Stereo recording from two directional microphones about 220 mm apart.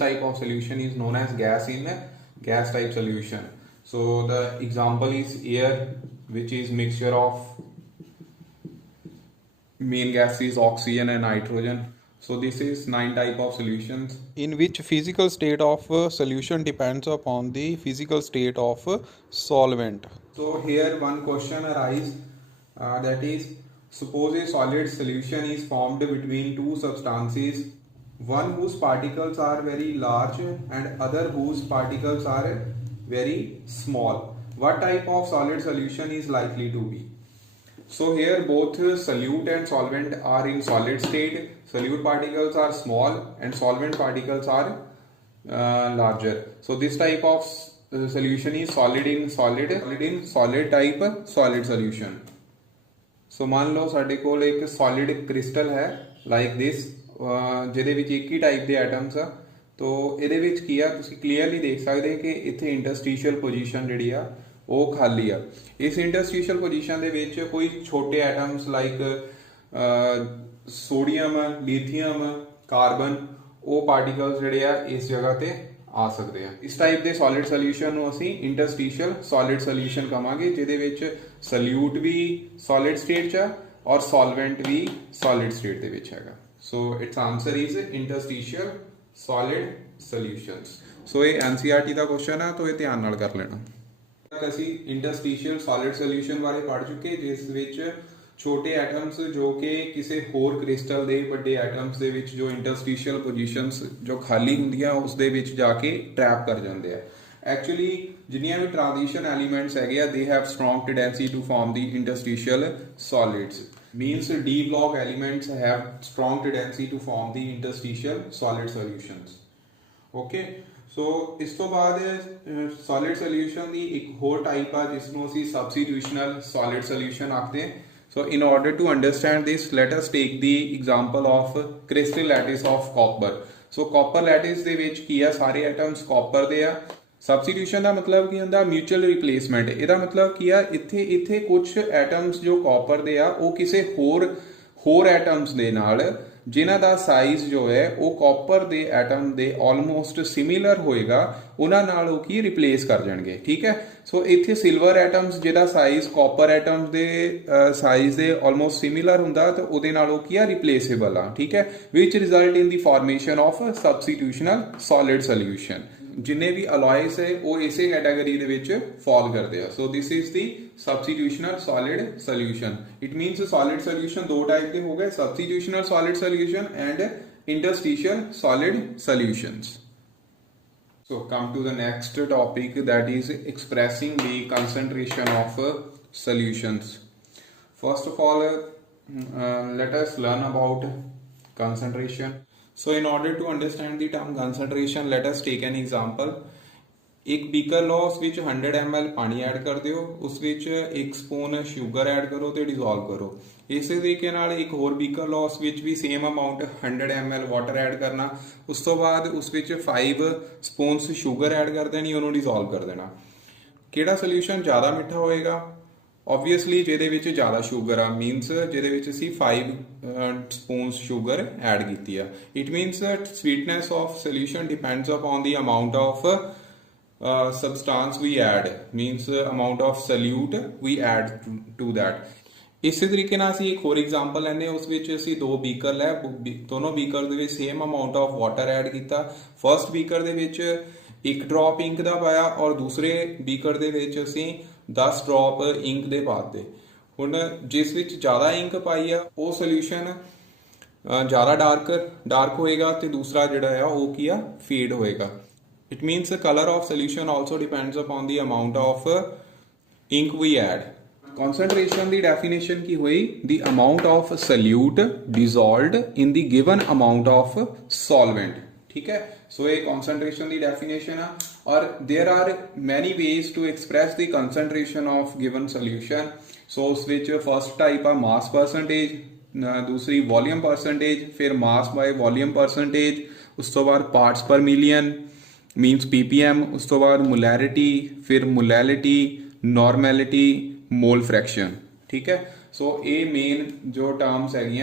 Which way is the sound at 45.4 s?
40° right (ahead or behind).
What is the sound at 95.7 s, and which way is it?
Speech, 45° right (ahead or behind).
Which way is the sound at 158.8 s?
50° right (ahead or behind).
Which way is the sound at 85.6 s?
45° right (ahead or behind).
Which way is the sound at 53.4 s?
45° right (ahead or behind).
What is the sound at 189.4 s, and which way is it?
A man's voice, 45° right (ahead or behind).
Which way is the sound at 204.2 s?
30° right (ahead or behind).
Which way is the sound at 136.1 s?
50° right (ahead or behind).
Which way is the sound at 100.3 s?
50° right (ahead or behind).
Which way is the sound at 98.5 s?
50° right (ahead or behind).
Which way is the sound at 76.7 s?
40° right (ahead or behind).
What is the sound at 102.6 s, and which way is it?
Speech, 50° right (ahead or behind).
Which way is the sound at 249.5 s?
30° right (ahead or behind).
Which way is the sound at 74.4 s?
30° right (ahead or behind).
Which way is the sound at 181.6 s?
50° right (ahead or behind).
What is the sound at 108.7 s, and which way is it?
Speech, 50° right (ahead or behind).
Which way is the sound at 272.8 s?
50° right (ahead or behind).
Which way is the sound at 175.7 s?
50° right (ahead or behind).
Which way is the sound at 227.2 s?
35° right (ahead or behind).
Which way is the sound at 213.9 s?
35° right (ahead or behind).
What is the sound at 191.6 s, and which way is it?
A man's voice, 40° right (ahead or behind).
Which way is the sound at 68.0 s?
35° right (ahead or behind).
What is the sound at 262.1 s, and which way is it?
Speech, 50° right (ahead or behind).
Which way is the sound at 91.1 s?
50° right (ahead or behind).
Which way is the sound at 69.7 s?
45° right (ahead or behind).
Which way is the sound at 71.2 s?
45° right (ahead or behind).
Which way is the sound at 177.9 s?
50° right (ahead or behind).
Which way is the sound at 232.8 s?
25° right (ahead or behind).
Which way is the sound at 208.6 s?
50° right (ahead or behind).